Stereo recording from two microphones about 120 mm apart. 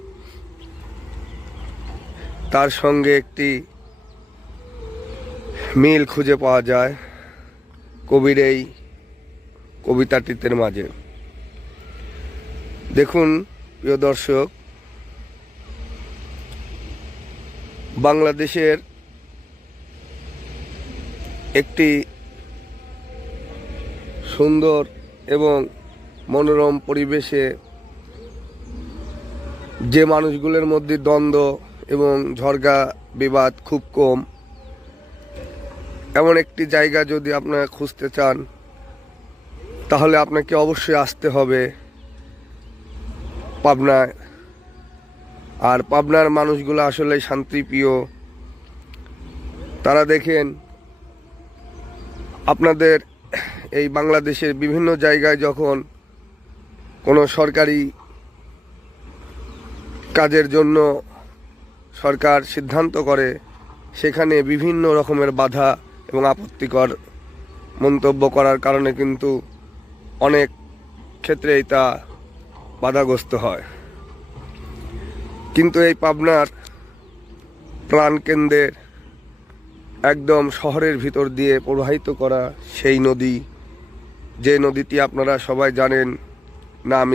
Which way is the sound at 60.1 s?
20° right (ahead or behind).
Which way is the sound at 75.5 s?
20° right (ahead or behind).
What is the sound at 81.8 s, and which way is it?
Speech, 45° right (ahead or behind).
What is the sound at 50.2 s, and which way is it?
Speech, 40° right (ahead or behind).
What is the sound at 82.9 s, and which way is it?
Speech, centre (ahead or behind).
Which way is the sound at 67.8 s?
25° right (ahead or behind).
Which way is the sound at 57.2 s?
35° right (ahead or behind).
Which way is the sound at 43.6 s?
20° right (ahead or behind).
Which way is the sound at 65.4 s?
10° right (ahead or behind).